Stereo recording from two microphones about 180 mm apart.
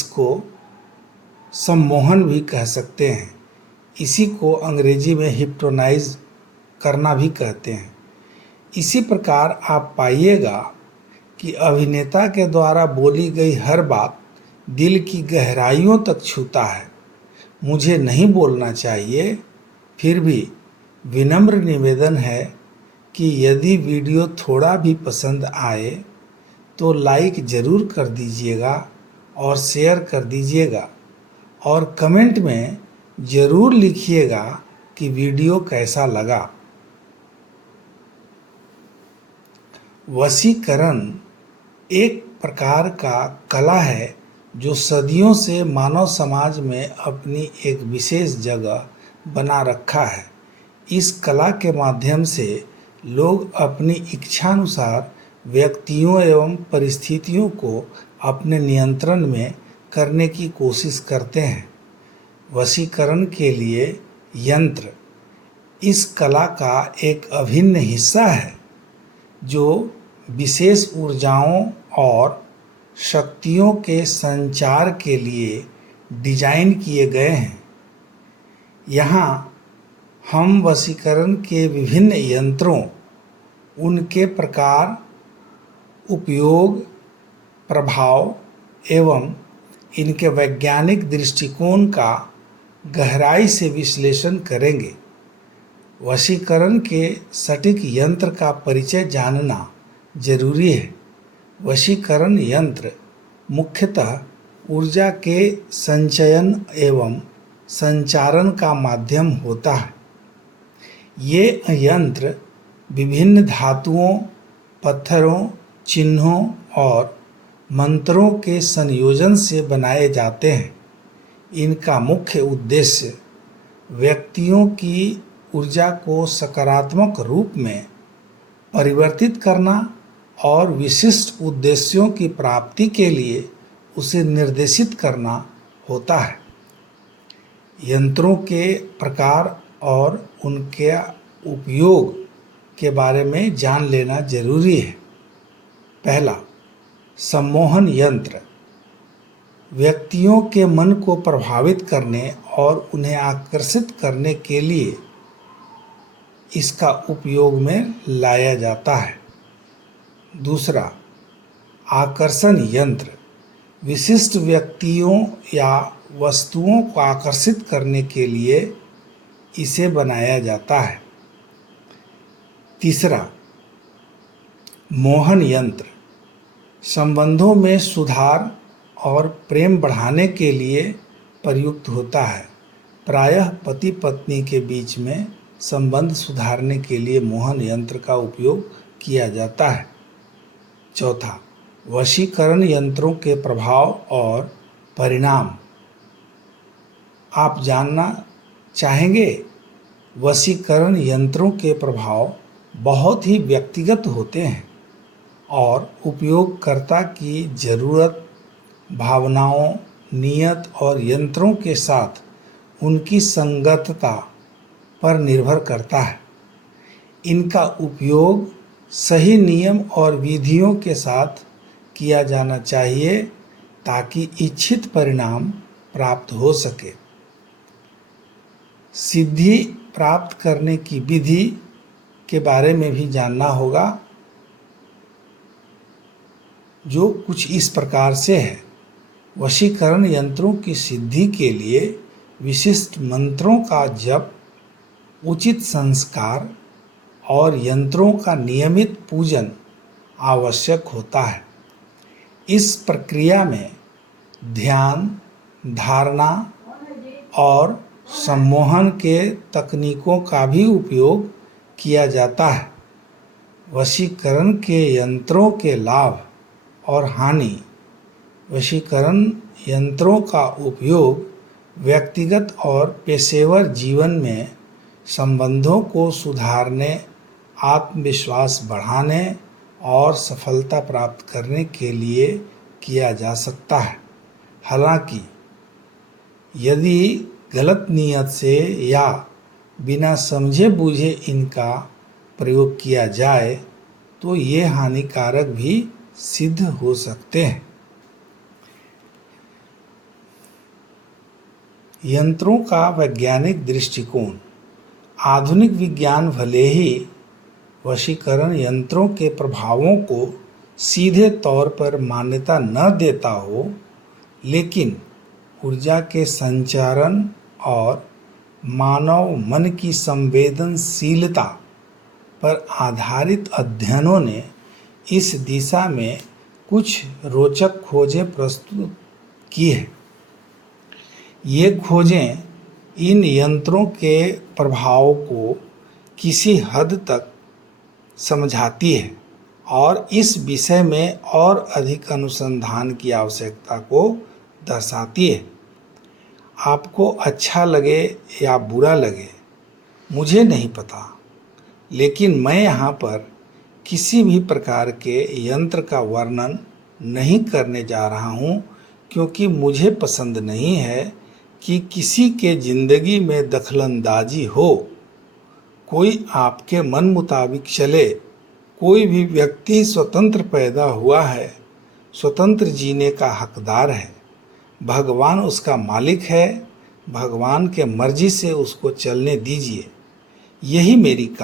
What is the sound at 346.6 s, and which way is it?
Speech, 40° right (ahead or behind).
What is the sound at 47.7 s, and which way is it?
Speech, 40° right (ahead or behind).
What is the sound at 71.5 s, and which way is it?
Speech, 40° right (ahead or behind).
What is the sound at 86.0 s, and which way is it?
Speech, 45° right (ahead or behind).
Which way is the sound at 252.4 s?
40° right (ahead or behind).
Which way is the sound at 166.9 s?
45° right (ahead or behind).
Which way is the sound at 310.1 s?
35° right (ahead or behind).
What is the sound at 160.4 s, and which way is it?
Speech, 40° right (ahead or behind).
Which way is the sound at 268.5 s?
40° right (ahead or behind).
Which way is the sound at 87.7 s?
45° right (ahead or behind).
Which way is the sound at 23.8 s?
40° right (ahead or behind).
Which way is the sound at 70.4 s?
40° right (ahead or behind).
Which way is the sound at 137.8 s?
45° right (ahead or behind).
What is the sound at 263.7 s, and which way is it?
Speech, 40° right (ahead or behind).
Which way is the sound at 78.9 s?
45° right (ahead or behind).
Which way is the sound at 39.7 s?
40° right (ahead or behind).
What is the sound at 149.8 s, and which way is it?
Speech, 40° right (ahead or behind).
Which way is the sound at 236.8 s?
40° right (ahead or behind).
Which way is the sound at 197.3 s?
40° right (ahead or behind).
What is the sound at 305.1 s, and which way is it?
Speech, 35° right (ahead or behind).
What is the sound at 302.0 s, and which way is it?
Speech, 40° right (ahead or behind).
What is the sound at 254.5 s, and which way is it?
Speech, 40° right (ahead or behind).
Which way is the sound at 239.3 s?
40° right (ahead or behind).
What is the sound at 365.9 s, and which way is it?
A man's voice, 40° right (ahead or behind).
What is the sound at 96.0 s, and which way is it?
Speech, 45° right (ahead or behind).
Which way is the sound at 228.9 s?
45° right (ahead or behind).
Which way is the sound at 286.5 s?
40° right (ahead or behind).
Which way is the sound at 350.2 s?
40° right (ahead or behind).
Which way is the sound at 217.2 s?
45° right (ahead or behind).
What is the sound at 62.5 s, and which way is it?
Speech, 45° right (ahead or behind).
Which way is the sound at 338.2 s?
40° right (ahead or behind).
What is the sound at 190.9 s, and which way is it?
Speech, 40° right (ahead or behind).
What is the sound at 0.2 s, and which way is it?
A man's voice, 35° right (ahead or behind).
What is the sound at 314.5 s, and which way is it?
A man's voice, 35° right (ahead or behind).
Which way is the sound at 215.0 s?
40° right (ahead or behind).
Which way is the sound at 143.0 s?
45° right (ahead or behind).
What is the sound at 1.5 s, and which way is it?
A man's voice, 40° right (ahead or behind).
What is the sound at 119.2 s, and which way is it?
Speech, 45° right (ahead or behind).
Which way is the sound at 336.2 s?
40° right (ahead or behind).